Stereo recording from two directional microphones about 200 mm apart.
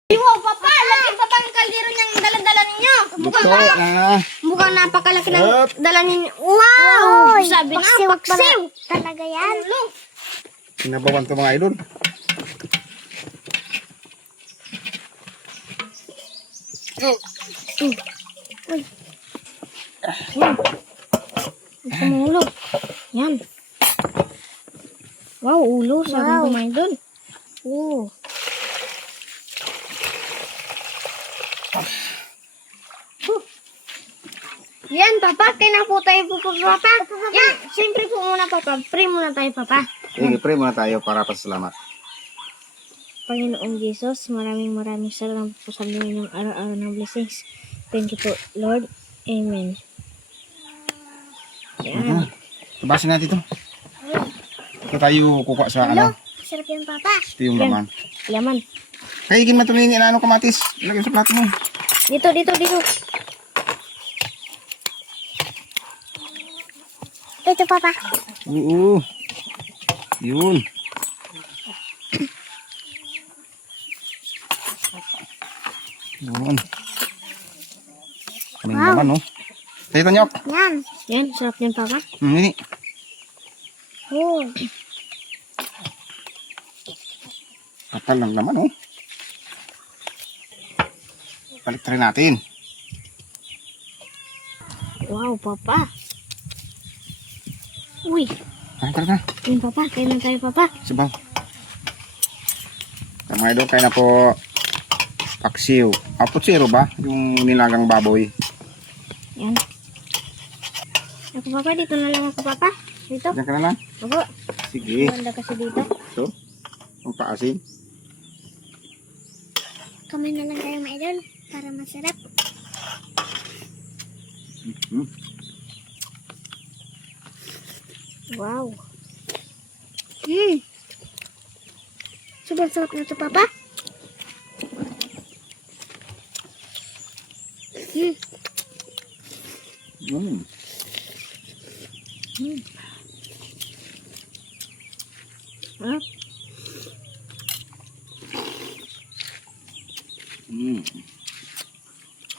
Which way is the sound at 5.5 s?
35° right (ahead or behind).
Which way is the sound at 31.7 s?
45° right (ahead or behind).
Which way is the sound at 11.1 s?
40° right (ahead or behind).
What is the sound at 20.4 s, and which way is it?
Speech, 10° left (ahead or behind).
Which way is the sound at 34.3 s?
15° right (ahead or behind).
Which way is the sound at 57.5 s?
40° right (ahead or behind).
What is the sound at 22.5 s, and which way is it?
Speech, 5° left (ahead or behind).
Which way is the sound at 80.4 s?
15° right (ahead or behind).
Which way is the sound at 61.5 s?
25° left (ahead or behind).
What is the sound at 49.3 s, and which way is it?
Speech, 30° right (ahead or behind).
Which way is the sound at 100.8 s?
45° right (ahead or behind).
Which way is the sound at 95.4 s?
35° right (ahead or behind).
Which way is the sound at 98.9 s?
45° right (ahead or behind).